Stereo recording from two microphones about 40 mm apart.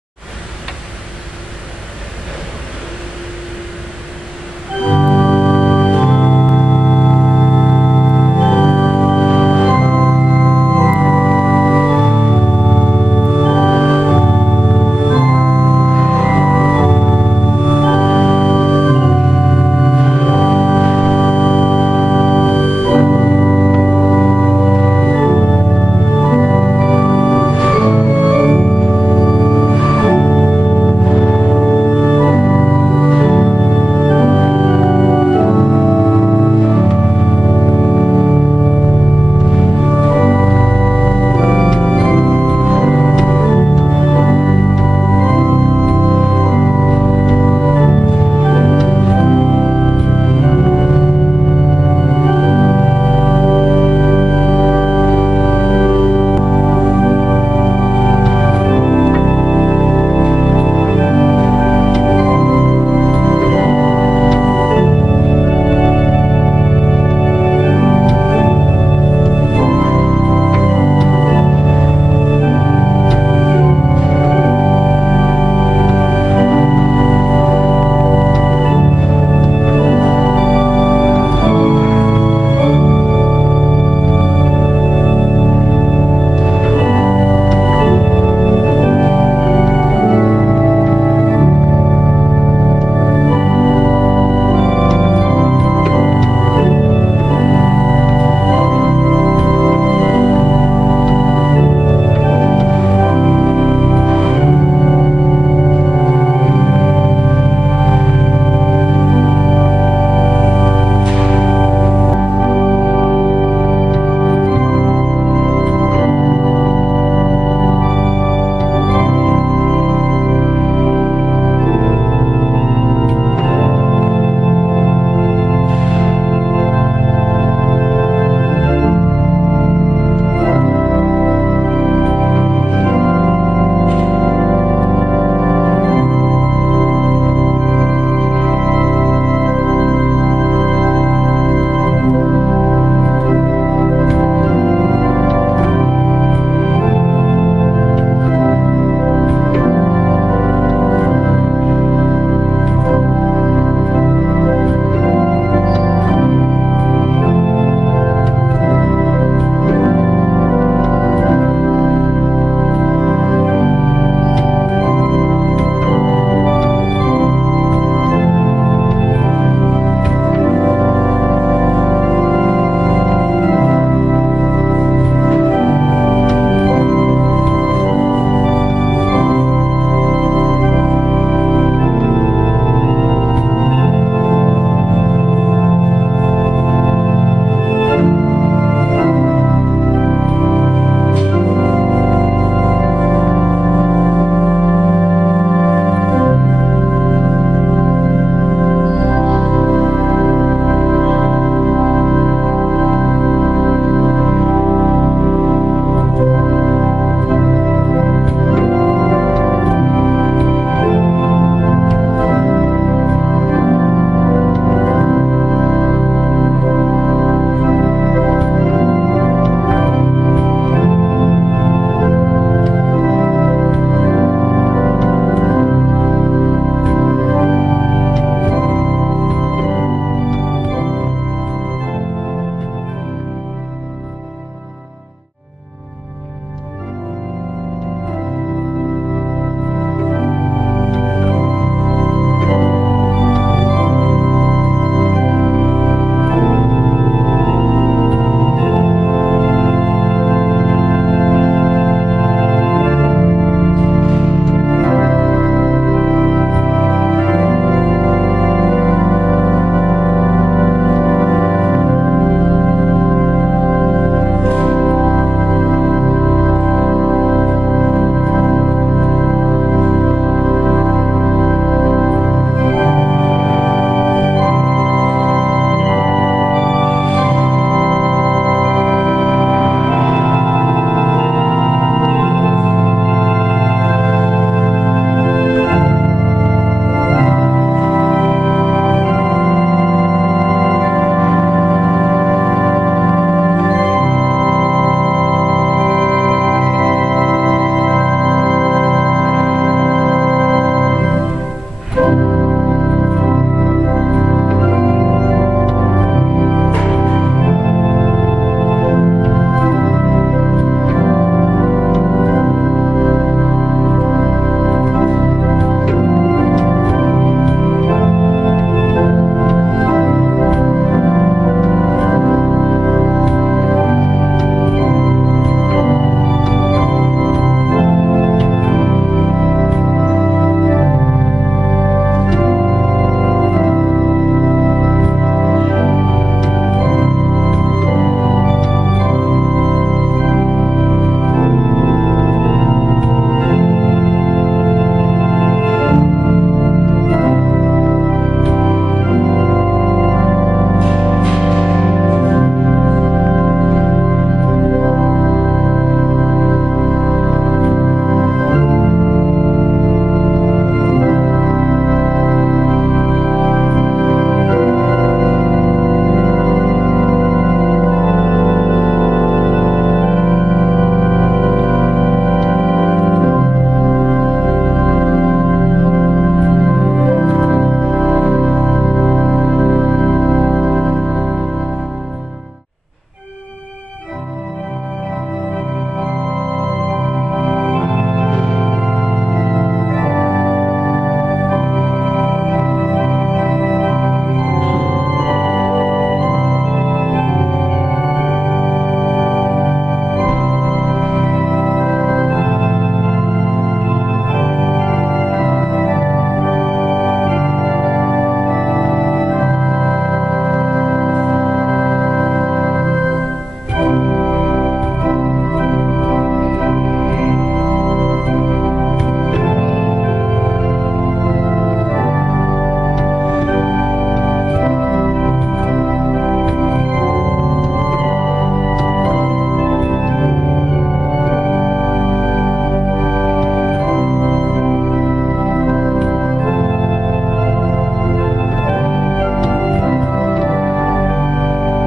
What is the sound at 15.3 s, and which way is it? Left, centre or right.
Organ, left.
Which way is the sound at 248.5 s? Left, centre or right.
Centre.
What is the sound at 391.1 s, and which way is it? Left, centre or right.
Organ, centre.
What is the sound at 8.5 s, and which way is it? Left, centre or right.
Organ, centre.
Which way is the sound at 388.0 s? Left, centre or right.
Centre.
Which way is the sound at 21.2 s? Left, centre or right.
Left.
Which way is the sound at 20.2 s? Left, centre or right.
Left.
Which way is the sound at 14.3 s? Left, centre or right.
Centre.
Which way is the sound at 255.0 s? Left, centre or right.
Centre.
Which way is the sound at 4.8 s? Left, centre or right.
Centre.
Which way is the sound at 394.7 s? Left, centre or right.
Centre.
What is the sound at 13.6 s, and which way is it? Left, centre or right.
Organ, centre.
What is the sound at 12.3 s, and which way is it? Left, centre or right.
Music, centre.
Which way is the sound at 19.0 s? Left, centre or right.
Centre.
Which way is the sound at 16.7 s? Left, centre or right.
Centre.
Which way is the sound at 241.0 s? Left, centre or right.
Centre.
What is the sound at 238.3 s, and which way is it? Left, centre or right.
Music, centre.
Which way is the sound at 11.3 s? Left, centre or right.
Centre.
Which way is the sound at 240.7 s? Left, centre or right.
Centre.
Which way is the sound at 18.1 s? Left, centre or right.
Left.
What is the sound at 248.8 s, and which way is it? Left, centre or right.
Organ, right.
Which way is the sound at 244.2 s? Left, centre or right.
Centre.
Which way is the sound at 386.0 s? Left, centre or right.
Centre.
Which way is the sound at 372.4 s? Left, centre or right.
Centre.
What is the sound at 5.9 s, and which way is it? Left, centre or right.
Organ, centre.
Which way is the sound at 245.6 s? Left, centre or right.
Centre.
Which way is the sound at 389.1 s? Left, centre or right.
Centre.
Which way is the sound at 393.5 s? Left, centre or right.
Centre.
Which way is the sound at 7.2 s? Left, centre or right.
Centre.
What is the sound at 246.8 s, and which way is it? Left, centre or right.
Organ, centre.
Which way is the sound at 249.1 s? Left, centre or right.
Centre.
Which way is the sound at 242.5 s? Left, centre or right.
Centre.